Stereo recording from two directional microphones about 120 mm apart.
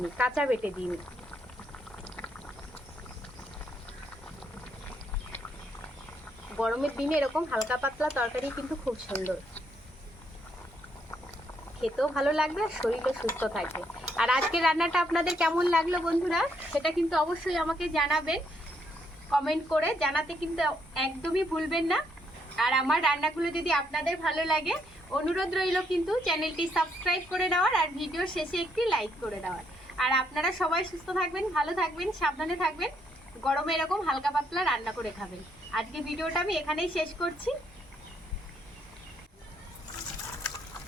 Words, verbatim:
কাঁচা বেটে দিইনি। গরমের দিনে এরকম হালকা পাতলা তরকারি কিন্তু খুব সুন্দর, খেতেও ভালো লাগবে আর শরীরও সুস্থ থাকবে। আর আজকের রান্নাটা আপনাদের কেমন লাগলো বন্ধুরা, সেটা কিন্তু অবশ্যই আমাকে জানাবেন, কমেন্ট করে জানাতে কিন্তু একদমই ভুলবেন না। আর আমার রান্নাগুলো যদি আপনাদের ভালো লাগে, অনুরোধ রইল কিন্তু চ্যানেলটি সাবস্ক্রাইব করে নেওয়ার আর ভিডিও শেষে একটি লাইক করে দেওয়ার। আর আপনারা সবাই সুস্থ থাকবেন, ভালো থাকবেন, সাবধানে থাকবেন, গরমে এরকম হালকা পাতলা রান্না করে খাবেন। আজকে ভিডিওটা আমি এখানেই শেষ করছি।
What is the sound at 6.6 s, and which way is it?
Speech, 5° right (ahead or behind).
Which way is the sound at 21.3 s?
Centre (ahead or behind).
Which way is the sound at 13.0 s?
15° left (ahead or behind).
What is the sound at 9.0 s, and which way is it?
Speech, 20° left (ahead or behind).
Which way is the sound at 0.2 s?
10° right (ahead or behind).